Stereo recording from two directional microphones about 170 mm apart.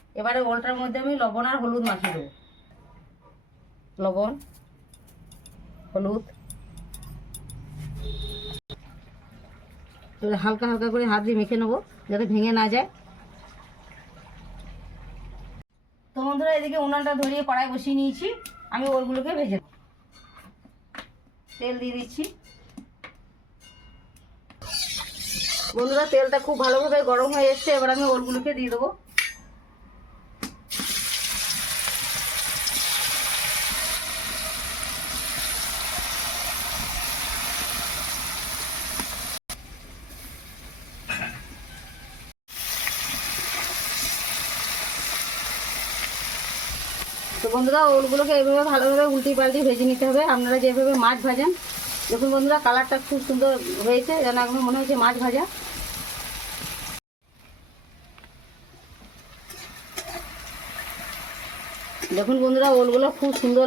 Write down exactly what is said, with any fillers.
এবারে ওলটার মধ্যে আমি লবণ আর হলুদ মাখিয়ে দেবো। লবণ, হলুদ, এবার হালকা হালকা করে হাত দিয়ে মেখে নেবো যাতে ভেঙে না যায়। তো বন্ধুরা এদিকে উনানটা ধরিয়ে কড়াই বসিয়ে নিয়েছি, আমি ওলগুলোকে ভেজে দেবো। তেল দিয়ে দিচ্ছি। বন্ধুরা তেলটা খুব ভালোভাবে গরম হয়ে এসছে, এবার আমি ওলগুলোকে দিয়ে দেবো। তো বন্ধুরা ওলগুলোকে এইভাবে ভালোভাবে উল্টি পাল্টি ভেজে নিতে হবে, আপনারা যেভাবে মাছ ভাজেন। দেখুন বন্ধুরা কালারটা খুব সুন্দর হয়েছে, যেন একদম মনে হচ্ছে মাছ ভাজা। দেখুন বন্ধুরা ওলগুলো খুব সুন্দর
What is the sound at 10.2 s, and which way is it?
Speech, 10° left (ahead or behind).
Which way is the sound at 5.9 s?
25° left (ahead or behind).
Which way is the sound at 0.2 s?
25° left (ahead or behind).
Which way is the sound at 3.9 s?
25° left (ahead or behind).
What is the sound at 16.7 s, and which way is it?
Speech, centre (ahead or behind).